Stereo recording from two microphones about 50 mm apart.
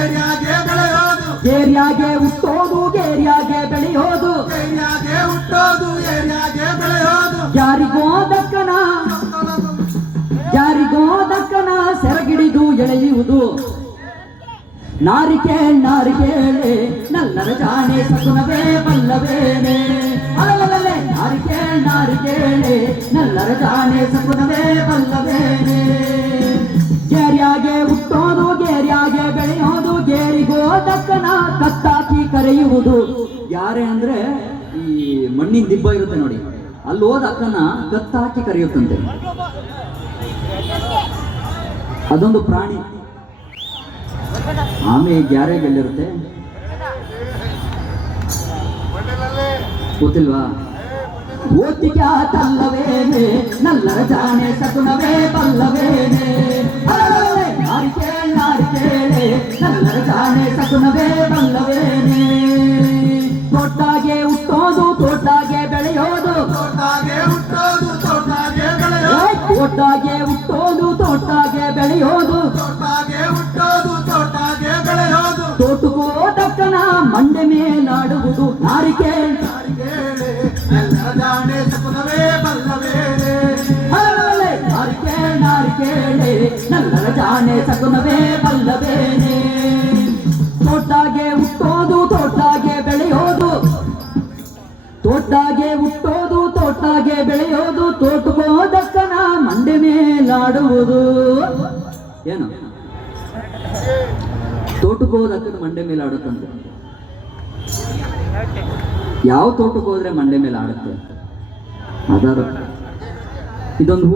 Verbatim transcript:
ಏರಿಯಾಗೆ ಹುಟ್ಟೋದು ಏರಿಯಾಗೆ ಬೆಳೆಯೋದು ಏರಿಯಾಗೆ ಹುಟ್ಟೋದು ಏರಿಯಾಗೆ ಬೆಳೆಯೋದು ಯಾರಿಗೋ ದಕ್ಕನ ಯಾರಿಗೋ ದಕ್ಕನ ಸೆರಗಿಡಿದು ಎಳೆಯುವುದು ನಾರಿಕೇಳ್ ನಾರಿಕೇಳೆ ನಲ್ಲರ ಜಾಣೆ ಸಗುಣವೇ ಬಲ್ಲವೇನೆ ಅಲ್ಲವಲ್ಲೇ ನಾರಿಕೇಳ್ ನಾರಿಕೇಳೆ ನಲ್ಲರ ಜಾಣೆ ಸಗುಣವೇ ಬಲ್ಲವೇನೆ ಗೇರಿಯಾಗೆ ಹುಟ್ಟೋದು ಗೇರಿಯಾಗೆ ಬೆಳೆಯೋದು ಗೇರಿಗೋ ದಕ್ಕನ ಕತ್ತಾಕಿ ಕರೆಯುವುದು ಯಾರೇ ಅಂದ್ರೆ ಈ ಮಣ್ಣಿನ ದಿಬ್ಬ ಇರುತ್ತೆ ನೋಡಿ ಅಲ್ಲಿ ಹೋದ ಅಕ್ಕನ ಕತ್ತಾಕಿ ಕರೆಯುತ್ತಂತೆ ಅದೊಂದು ಪ್ರಾಣಿ ಆಮೆ ಗ್ಯಾರೇಜ್ ಎಲ್ಲಿರುತ್ತೆ ಗೊತ್ತಿಲ್ವಾ ಓತಿಕ್ಯಾತಲ್ಲವೇನೆ ನಲ್ಲರ ಜಾಣೆ ಸಗುಣವೇ ಬಲ್ಲವೇನೆ ನಾರಿಕೇಳ್ ನಾರಿಕೇಳೆ ನಲ್ಲರ ಜಾಣೆ ಸಗುಣವೇ ಬಲ್ಲವೇನೆ ತೋಟಾಗೆ ಹುಟ್ಟೋದು ತೋಟಾಗೆ ಬೆಳೆಯೋದು ತೋಟಾಗೆ ಹುಟ್ಟೋದು ತೋಟಾಗೆ ಬೆಳೆಯೋದು ತೋಟಾಗೆ ಹುಟ್ಟೋದು ತೋಟಾಗೆ ಬೆಳೆಯೋದು ತೋಟಾಗೆ ಹುಟ್ಟೋದು ತೋಟಾಗೆ ಬೆಳೆಯೋದು ತೋಟುಕೋ ದಕ್ಕನ ಮಂಡೆ ಮೇಲಾಡುವುದು ನಾರಿಕೇಳ್ ನಾರಿಕೇಳೆ ನಲ್ಲರ ಜಾಣೆ ಸಗುಣವೇ ಬಲ್ಲವೇನೆ ನಾರಿಕೇಳ್ ನಾರಿಕೇಳೆ ನಲ್ಲರ ಜಾಣೆ ಸಗುಣವೇ ಬಲ್ಲವೇನೆ ತೋಟಾಗೆ ಹುಟ್ಟೋದು ತೋಟಾಗೆ ಬೆಳೆಯೋದು ತೋಟಾಗೆ ಹುಟ್ಟೋದು ತೋಟಾಗೆ ಬೆಳೆಯೋದು ತೋಟುಕೋ ದಕ್ಕನ ಮಂಡೆ ಮೇಲಾಡುವುದು ಏನು ತೋಟಕ್ಕೆ ಹೋದಕ್ಕನ ಮಂಡೆ ಮೇಲೆ ಆಡುತ್ತಂತೆ ಯಾವ ತೋಟಕ್ಕೆ ಹೋದ್ರೆ ಮಂಡೆ ಮೇಲೆ ಆಡುತ್ತೆ ಅದರ ಇದೊಂದು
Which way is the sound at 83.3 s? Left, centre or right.
Left.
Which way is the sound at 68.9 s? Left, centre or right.
Left.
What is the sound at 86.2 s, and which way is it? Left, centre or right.
Music, left.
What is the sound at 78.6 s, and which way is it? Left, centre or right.
Music, left.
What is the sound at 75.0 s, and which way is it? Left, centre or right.
Music, left.